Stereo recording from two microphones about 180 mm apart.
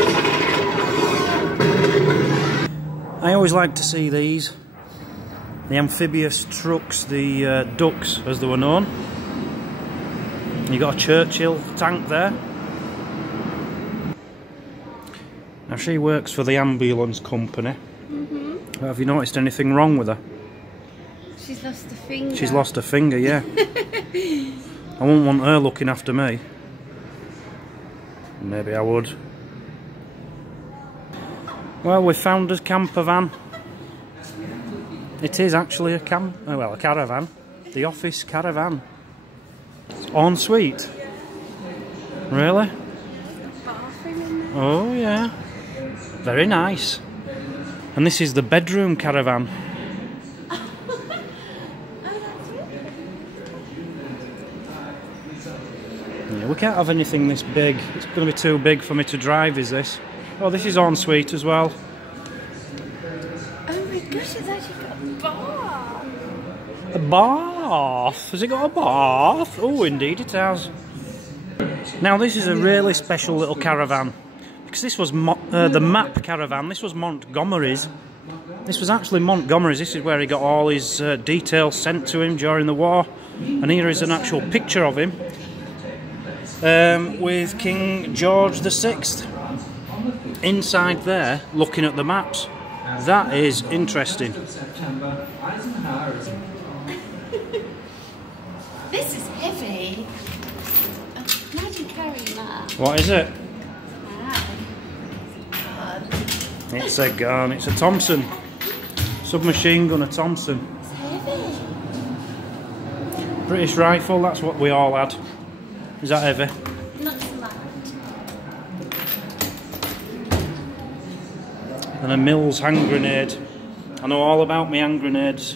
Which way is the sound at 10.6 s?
10° right (ahead or behind).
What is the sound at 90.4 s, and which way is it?
Music, centre (ahead or behind).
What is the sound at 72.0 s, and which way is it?
Speech, 5° right (ahead or behind).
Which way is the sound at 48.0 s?
Centre (ahead or behind).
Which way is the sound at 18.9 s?
5° right (ahead or behind).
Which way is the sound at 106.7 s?
10° right (ahead or behind).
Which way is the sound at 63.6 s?
65° left (ahead or behind).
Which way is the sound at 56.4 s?
15° right (ahead or behind).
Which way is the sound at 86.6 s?
Centre (ahead or behind).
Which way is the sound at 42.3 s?
10° right (ahead or behind).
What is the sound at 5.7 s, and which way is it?
Speech, 15° right (ahead or behind).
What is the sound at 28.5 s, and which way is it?
Speech, 5° right (ahead or behind).